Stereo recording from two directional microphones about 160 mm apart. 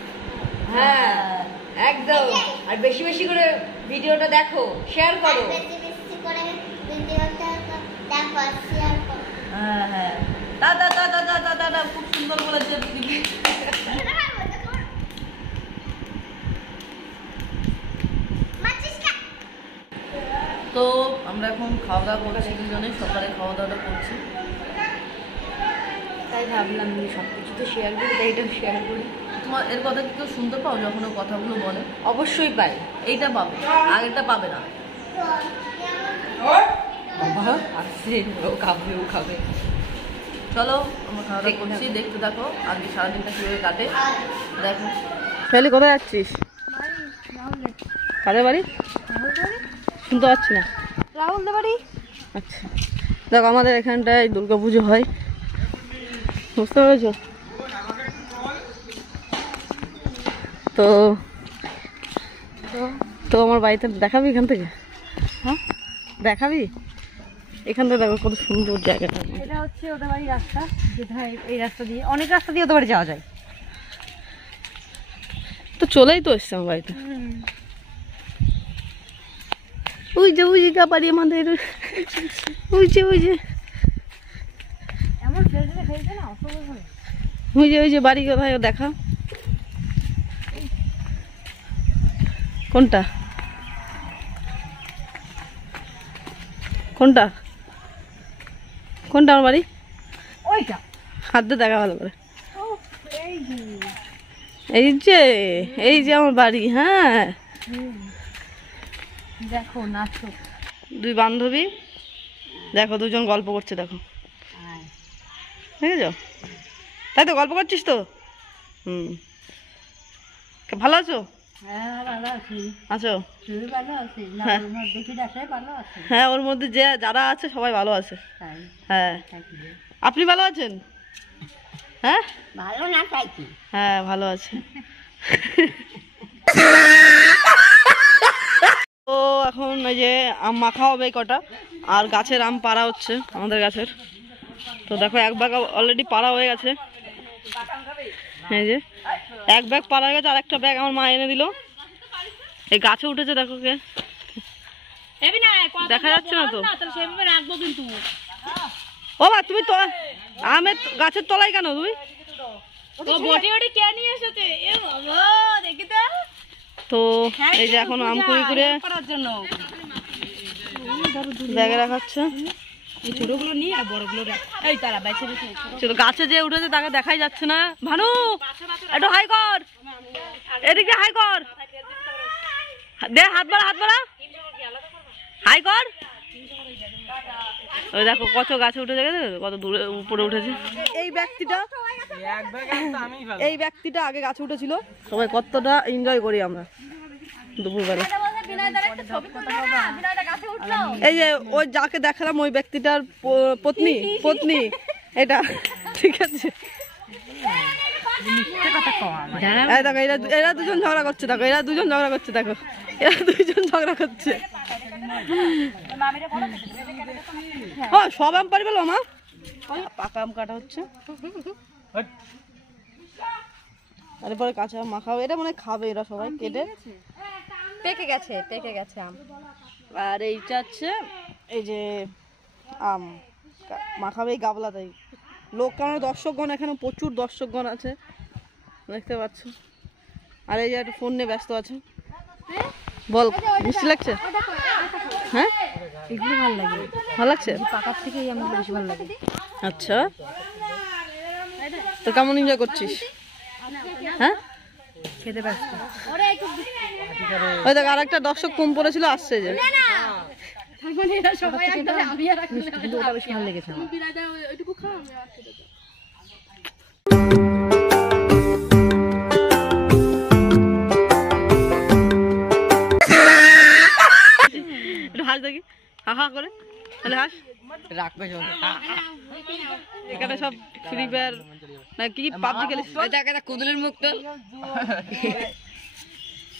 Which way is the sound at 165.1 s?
90° right.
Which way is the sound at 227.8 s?
55° right (ahead or behind).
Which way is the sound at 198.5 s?
15° left (ahead or behind).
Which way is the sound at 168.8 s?
35° right (ahead or behind).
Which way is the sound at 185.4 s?
5° right (ahead or behind).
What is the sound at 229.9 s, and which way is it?
Speech, 5° right (ahead or behind).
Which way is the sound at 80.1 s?
20° left (ahead or behind).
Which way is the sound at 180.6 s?
5° left (ahead or behind).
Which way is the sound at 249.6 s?
5° left (ahead or behind).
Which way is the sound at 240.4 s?
15° right (ahead or behind).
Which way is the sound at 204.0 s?
15° right (ahead or behind).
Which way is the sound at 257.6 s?
5° left (ahead or behind).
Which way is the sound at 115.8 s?
15° right (ahead or behind).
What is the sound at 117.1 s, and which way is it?
A man's voice, 15° right (ahead or behind).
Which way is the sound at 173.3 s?
50° right (ahead or behind).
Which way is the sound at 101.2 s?
Centre (ahead or behind).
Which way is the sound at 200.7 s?
10° left (ahead or behind).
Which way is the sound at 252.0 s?
5° left (ahead or behind).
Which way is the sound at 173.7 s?
40° right (ahead or behind).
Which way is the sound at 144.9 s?
Centre (ahead or behind).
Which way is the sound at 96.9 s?
10° left (ahead or behind).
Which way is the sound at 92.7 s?
5° right (ahead or behind).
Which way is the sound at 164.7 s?
40° right (ahead or behind).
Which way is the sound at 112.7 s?
10° right (ahead or behind).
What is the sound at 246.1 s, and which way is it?
A child's voice, 50° right (ahead or behind).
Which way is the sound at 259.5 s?
90° left.